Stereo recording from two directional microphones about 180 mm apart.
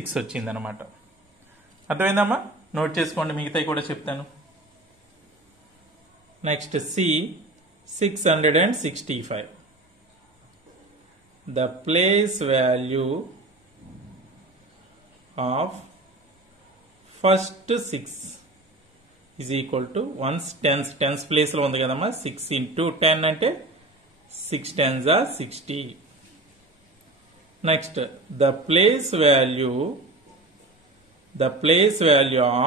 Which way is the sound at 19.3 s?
35° right (ahead or behind).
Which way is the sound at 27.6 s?
35° right (ahead or behind).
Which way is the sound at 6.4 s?
40° right (ahead or behind).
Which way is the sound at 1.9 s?
10° right (ahead or behind).